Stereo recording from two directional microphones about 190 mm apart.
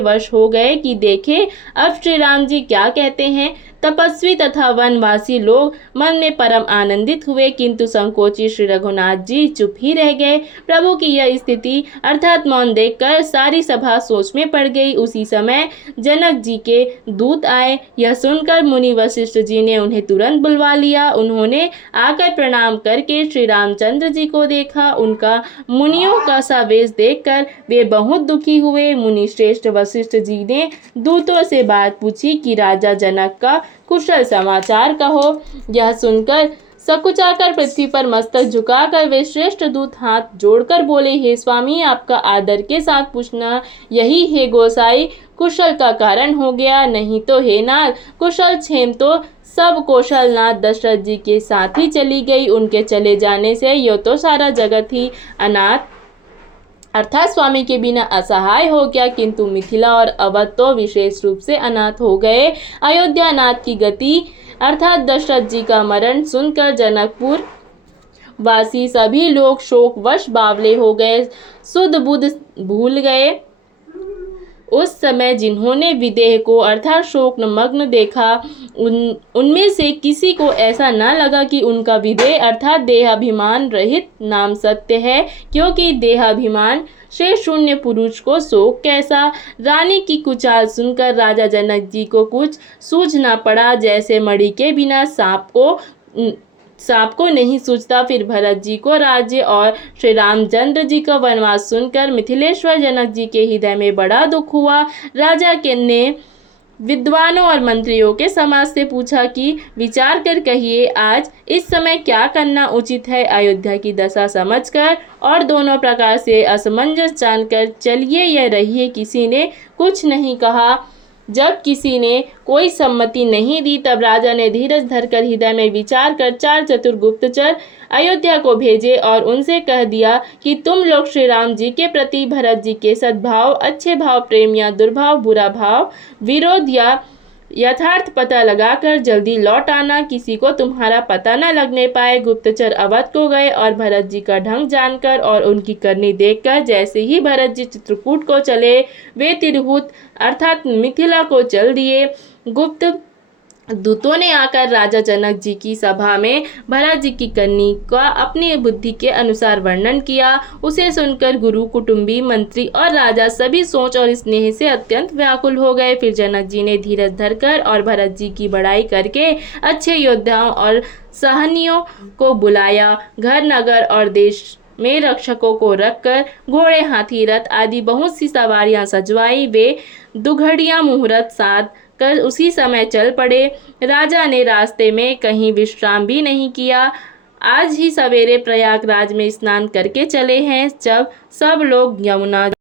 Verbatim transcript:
वश हो गए कि देखें अब श्री राम जी क्या कहते हैं। तपस्वी तथा वनवासी लोग मन में परम आनंदित हुए, किंतु संकोची श्री रघुनाथ जी चुप ही रह गए। प्रभु की यह स्थिति अर्थात मौन देखकर सारी सभा सोच में पड़ गई। उसी समय जनक जी के दूत आए। यह सुनकर मुनि वशिष्ठ जी ने उन्हें तुरंत बुलवा लिया। उन्होंने आकर प्रणाम करके श्री रामचंद्र जी को देखा। उनका मुनियों का सा वेश देखकर वे बहुत दुखी हुए। मुनि श्रेष्ठ वशिष्ठ जी ने दूतों से बात पूछी कि राजा जनक का कुशल समाचार कहो। यह सुनकर सकुचाकर पृथ्वी पर मस्तक झुकाकर वे श्रेष्ठ दूत हाथ जोड़कर बोले, हे स्वामी, आपका आदर के साथ पूछना यही है गोसाई कुशल का कारण हो गया। नहीं तो हे नाथ, कुशल क्षेम तो सब कौशलनाथ दशरथ जी के साथ ही चली गई। उनके चले जाने से यह तो सारा जगत ही अनाथ अर्थात स्वामी के बिना असहाय हो गया, किंतु मिथिला और अवध तो विशेष रूप से अनाथ हो गए। अयोध्या नाथ की गति अर्थात दशरथ जी का मरण सुनकर जनकपुर वासी सभी लोग शोकवश बावले हो गए, सुध बुध भूल गए। उस समय जिन्होंने विदेह को अर्थात शोक मग्न देखा, उन उनमें से किसी को ऐसा न लगा कि उनका विदेह अर्थात देहाभिमान रहित नाम सत्य है, क्योंकि देहाभिमान से शून्य पुरुष को शोक कैसा। रानी की कुचाल सुनकर राजा जनक जी को कुछ सूझना पड़ा, जैसे मणि के बिना सांप को सांप को नहीं सूझता। फिर भरत जी को राज्य और श्री रामचंद्र जी का वनवास सुनकर मिथिलेश्वर जनक जी के हृदय में बड़ा दुख हुआ। राजा के ने विद्वानों और मंत्रियों के समाज से पूछा कि विचार कर कहिए आज इस समय क्या करना उचित है। अयोध्या की दशा समझकर और दोनों प्रकार से असमंजस जानकर चलिए या रहिए, किसी ने कुछ नहीं कहा। जब किसी ने कोई सम्मति नहीं दी, तब राजा ने धीरज धरकर हृदय में विचार कर चार चतुर गुप्तचर अयोध्या को भेजे और उनसे कह दिया कि तुम लोग श्री राम जी के प्रति भरत जी के सद्भाव, अच्छे भाव, प्रेम या दुर्भाव, बुरा भाव, विरोध या यथार्थ पता लगाकर जल्दी लौट आना, किसी को तुम्हारा पता न लगने पाए। गुप्तचर अवध को गए और भरत जी का ढंग जानकर और उनकी करनी देखकर जैसे ही भरत जी चित्रकूट को चले, वे तिरहुत अर्थात मिथिला को चल दिए। गुप्त दूतों ने आकर राजा जनक जी की सभा में भरत जी की करनी का अपनी बुद्धि के अनुसार वर्णन किया। उसे सुनकर गुरु, कुटुंबी, मंत्री और राजा सभी सोच और स्नेह से अत्यंत व्याकुल हो गए। फिर जनक जी ने धीरज धरकर और भरत जी की बड़ाई करके अच्छे योद्धाओं और सहनियों को बुलाया। घर, नगर और देश में रक्षकों को रखकर घोड़े, हाथी, रथ आदि बहुत सी सवारियां सजवाई। वे दुघड़िया मुहूर्त साथ कर उसी समय चल पड़े। राजा ने रास्ते में कहीं विश्राम भी नहीं किया। आज ही सवेरे प्रयागराज में स्नान करके चले हैं। जब सब लोग यमुना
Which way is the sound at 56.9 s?
30° right (ahead or behind).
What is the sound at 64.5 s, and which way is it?
A woman's voice, 30° right (ahead or behind).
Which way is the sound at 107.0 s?
40° right (ahead or behind).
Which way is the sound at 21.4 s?
45° right (ahead or behind).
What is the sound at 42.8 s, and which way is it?
A woman's voice, 25° right (ahead or behind).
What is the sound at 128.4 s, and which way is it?
Speech, 35° right (ahead or behind).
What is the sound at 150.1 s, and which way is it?
A woman's voice, 45° right (ahead or behind).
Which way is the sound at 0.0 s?
40° right (ahead or behind).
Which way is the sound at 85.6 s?
35° right (ahead or behind).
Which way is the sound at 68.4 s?
30° right (ahead or behind).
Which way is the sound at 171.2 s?
50° right (ahead or behind).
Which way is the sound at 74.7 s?
40° right (ahead or behind).